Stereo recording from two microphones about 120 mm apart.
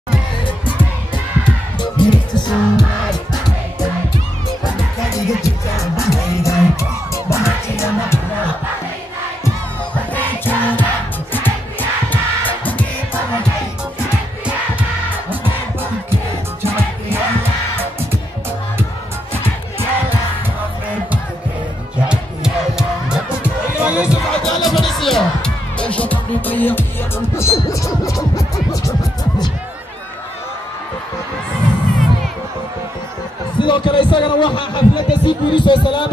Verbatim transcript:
sidoo kale isagana waxa xafladda si guuliso salaam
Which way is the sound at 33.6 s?
40° left (ahead or behind).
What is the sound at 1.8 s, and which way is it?
Music, 40° left (ahead or behind).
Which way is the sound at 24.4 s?
Centre (ahead or behind).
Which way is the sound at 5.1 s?
25° left (ahead or behind).